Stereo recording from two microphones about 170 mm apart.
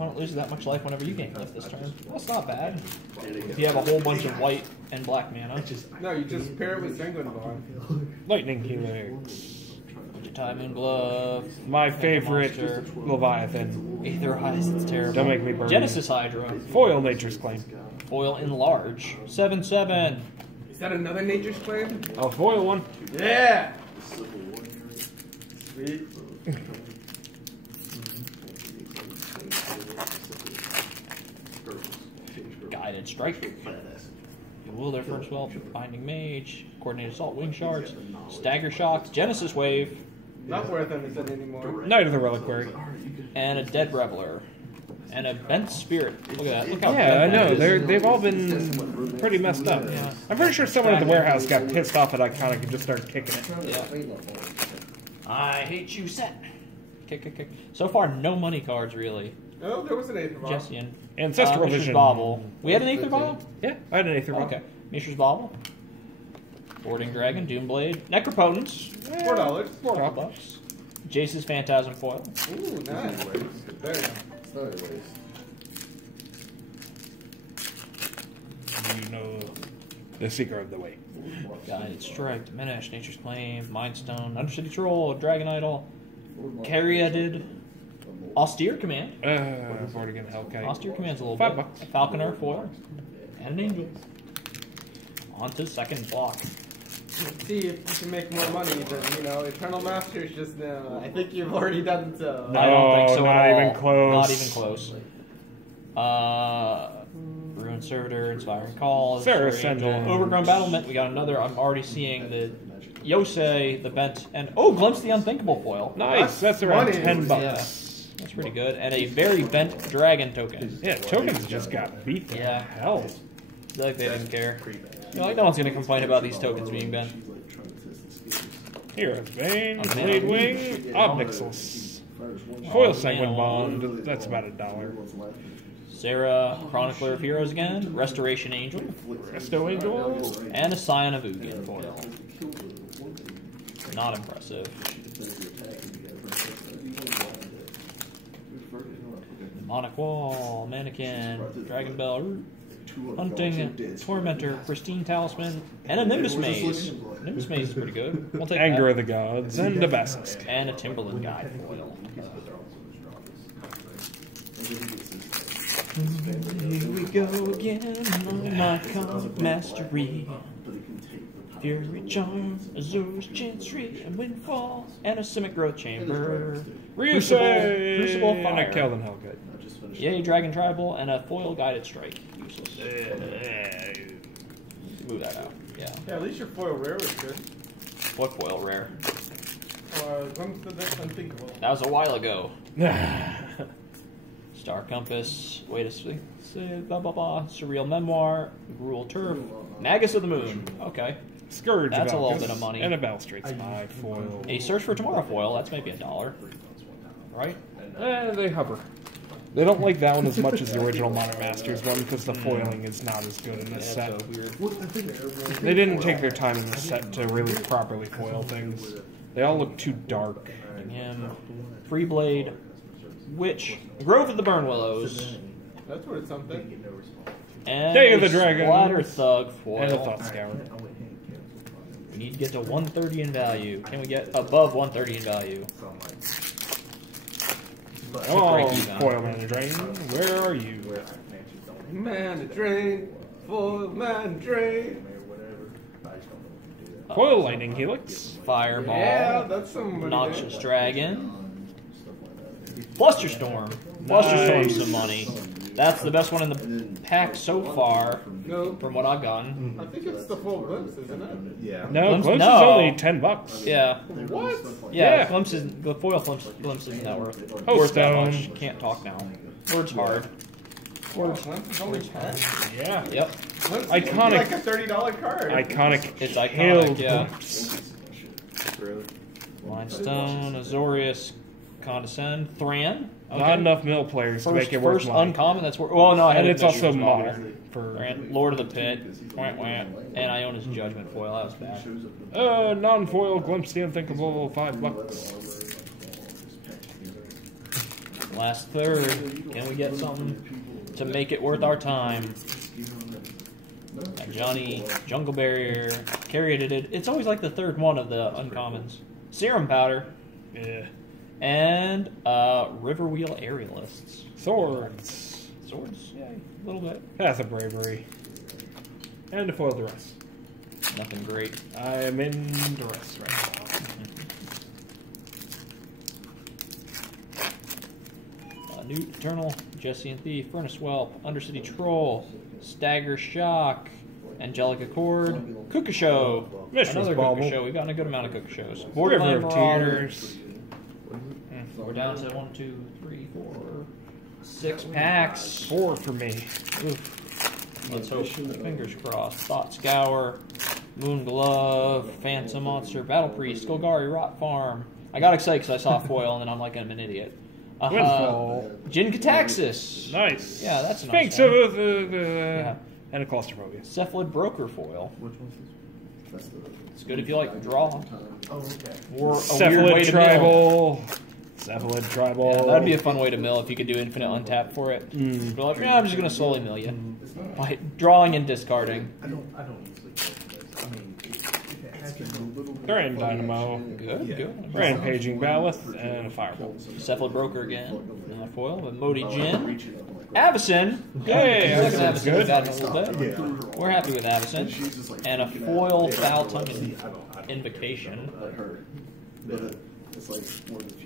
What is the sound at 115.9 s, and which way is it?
Speech, 45° right (ahead or behind).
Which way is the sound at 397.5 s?
50° left (ahead or behind).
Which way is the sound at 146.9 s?
10° left (ahead or behind).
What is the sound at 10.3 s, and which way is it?
Speech, 40° left (ahead or behind).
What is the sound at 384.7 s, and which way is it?
Speech, 45° right (ahead or behind).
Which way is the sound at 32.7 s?
40° left (ahead or behind).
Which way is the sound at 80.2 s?
50° right (ahead or behind).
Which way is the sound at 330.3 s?
45° left (ahead or behind).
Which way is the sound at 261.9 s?
45° right (ahead or behind).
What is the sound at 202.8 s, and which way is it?
Speech, 50° right (ahead or behind).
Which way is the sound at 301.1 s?
45° left (ahead or behind).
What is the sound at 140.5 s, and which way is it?
Speech, 40° left (ahead or behind).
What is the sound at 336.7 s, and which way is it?
A man's voice, 45° right (ahead or behind).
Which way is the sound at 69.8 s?
45° right (ahead or behind).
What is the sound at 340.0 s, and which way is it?
A man's voice, 45° right (ahead or behind).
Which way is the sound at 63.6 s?
50° right (ahead or behind).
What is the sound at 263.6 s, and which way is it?
Speech, 50° left (ahead or behind).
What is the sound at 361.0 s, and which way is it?
A man's voice, 50° right (ahead or behind).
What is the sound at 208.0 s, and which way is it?
Speech, 30° right (ahead or behind).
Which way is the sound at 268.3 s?
45° left (ahead or behind).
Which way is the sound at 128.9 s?
50° right (ahead or behind).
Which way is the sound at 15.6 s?
40° left (ahead or behind).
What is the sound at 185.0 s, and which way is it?
Speech, 45° left (ahead or behind).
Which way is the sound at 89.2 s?
50° right (ahead or behind).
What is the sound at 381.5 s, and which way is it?
Shuffling cards, 15° left (ahead or behind).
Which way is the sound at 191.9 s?
45° left (ahead or behind).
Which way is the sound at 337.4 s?
45° left (ahead or behind).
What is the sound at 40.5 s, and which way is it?
A man's voice, 5° right (ahead or behind).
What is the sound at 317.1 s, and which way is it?
Speech, 50° right (ahead or behind).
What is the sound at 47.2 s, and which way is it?
Speech, 45° right (ahead or behind).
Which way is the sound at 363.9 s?
45° left (ahead or behind).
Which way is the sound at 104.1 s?
50° left (ahead or behind).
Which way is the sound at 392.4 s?
45° left (ahead or behind).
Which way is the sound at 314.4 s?
50° right (ahead or behind).